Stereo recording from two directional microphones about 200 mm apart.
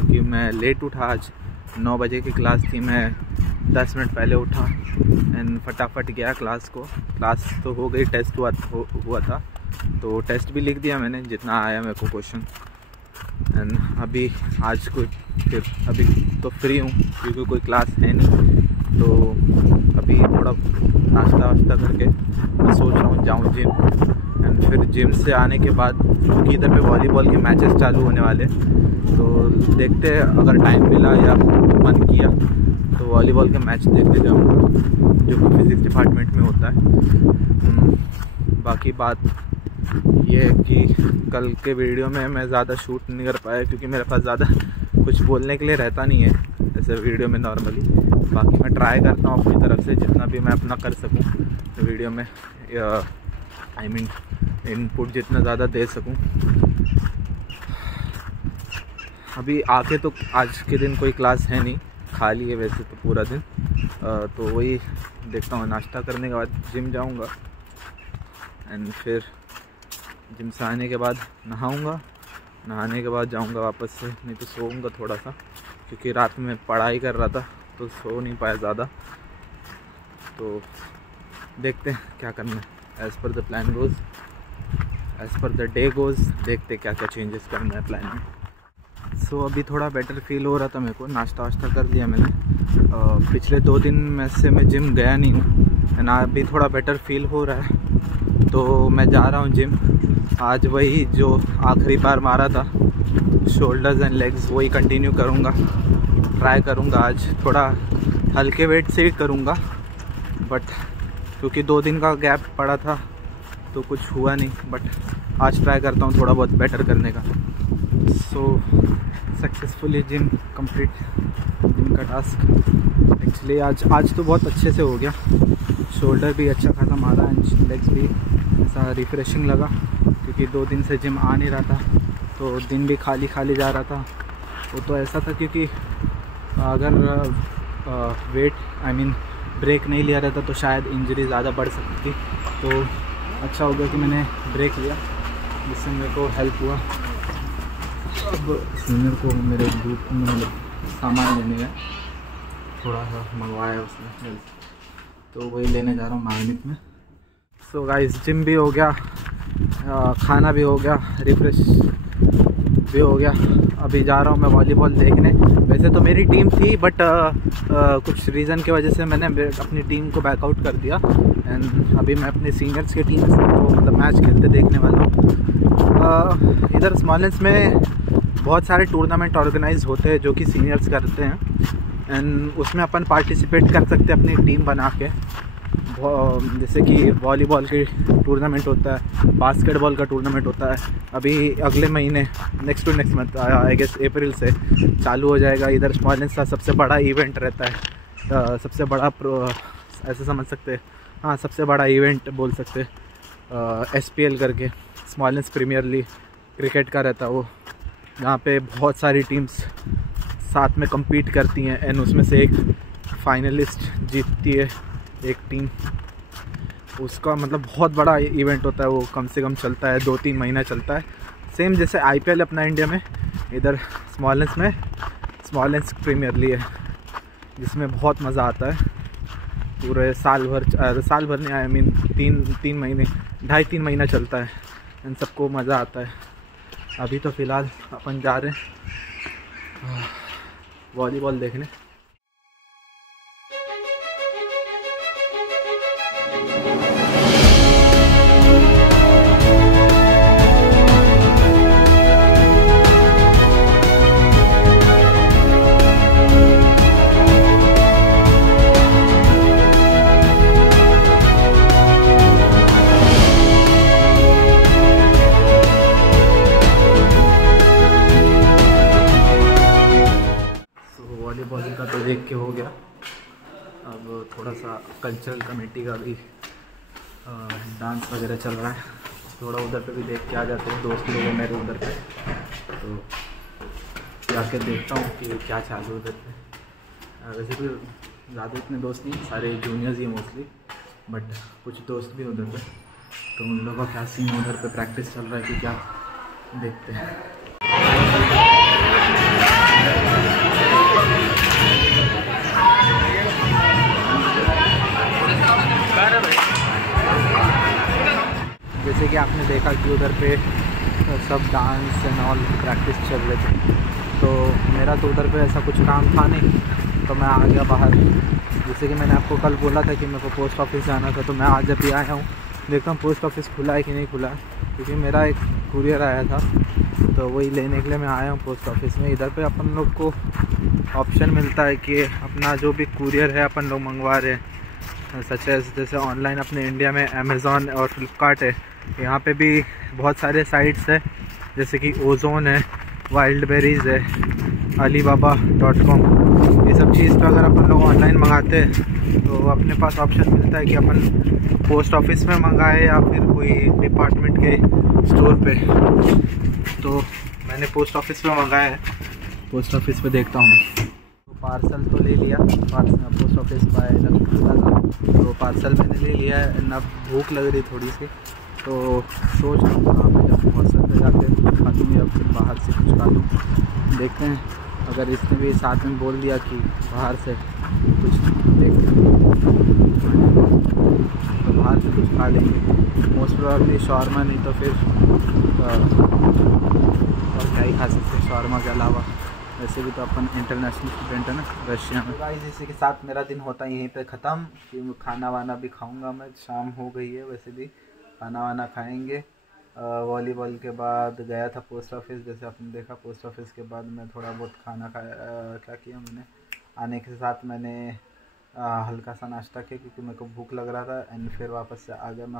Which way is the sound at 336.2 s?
15° right (ahead or behind).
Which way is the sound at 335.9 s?
Centre (ahead or behind).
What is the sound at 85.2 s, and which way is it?
Speech, 10° right (ahead or behind).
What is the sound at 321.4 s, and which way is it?
Speech, 10° right (ahead or behind).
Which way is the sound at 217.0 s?
5° left (ahead or behind).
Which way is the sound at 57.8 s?
20° right (ahead or behind).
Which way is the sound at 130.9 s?
15° right (ahead or behind).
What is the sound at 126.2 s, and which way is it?
Speech, 20° right (ahead or behind).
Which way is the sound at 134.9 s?
20° right (ahead or behind).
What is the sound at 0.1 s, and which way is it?
Speech, 20° right (ahead or behind).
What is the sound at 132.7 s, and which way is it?
Speech, 20° right (ahead or behind).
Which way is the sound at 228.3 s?
15° right (ahead or behind).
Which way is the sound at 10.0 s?
10° right (ahead or behind).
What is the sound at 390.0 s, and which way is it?
Speech, 15° right (ahead or behind).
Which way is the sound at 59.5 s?
15° right (ahead or behind).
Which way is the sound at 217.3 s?
15° right (ahead or behind).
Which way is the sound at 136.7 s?
20° right (ahead or behind).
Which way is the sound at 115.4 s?
15° right (ahead or behind).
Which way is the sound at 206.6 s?
20° right (ahead or behind).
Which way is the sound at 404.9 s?
10° right (ahead or behind).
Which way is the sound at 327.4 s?
15° right (ahead or behind).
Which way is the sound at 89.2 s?
10° right (ahead or behind).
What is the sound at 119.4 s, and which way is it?
Speech, 20° right (ahead or behind).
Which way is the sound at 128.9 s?
20° right (ahead or behind).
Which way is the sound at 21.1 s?
15° right (ahead or behind).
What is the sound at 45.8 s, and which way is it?
Speech, 20° right (ahead or behind).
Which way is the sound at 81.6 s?
15° right (ahead or behind).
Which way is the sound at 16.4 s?
20° right (ahead or behind).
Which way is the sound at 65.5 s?
10° right (ahead or behind).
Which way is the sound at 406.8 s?
10° right (ahead or behind).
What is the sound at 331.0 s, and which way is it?
Speech, 15° right (ahead or behind).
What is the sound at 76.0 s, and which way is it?
Speech, 20° right (ahead or behind).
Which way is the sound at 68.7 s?
20° right (ahead or behind).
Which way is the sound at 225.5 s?
15° right (ahead or behind).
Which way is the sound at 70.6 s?
20° right (ahead or behind).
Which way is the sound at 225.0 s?
5° left (ahead or behind).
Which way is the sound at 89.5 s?
15° right (ahead or behind).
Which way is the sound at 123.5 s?
20° right (ahead or behind).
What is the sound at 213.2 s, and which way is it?
Speech, 20° right (ahead or behind).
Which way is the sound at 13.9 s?
15° right (ahead or behind).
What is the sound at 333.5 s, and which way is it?
Speech, 5° right (ahead or behind).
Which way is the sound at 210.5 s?
15° right (ahead or behind).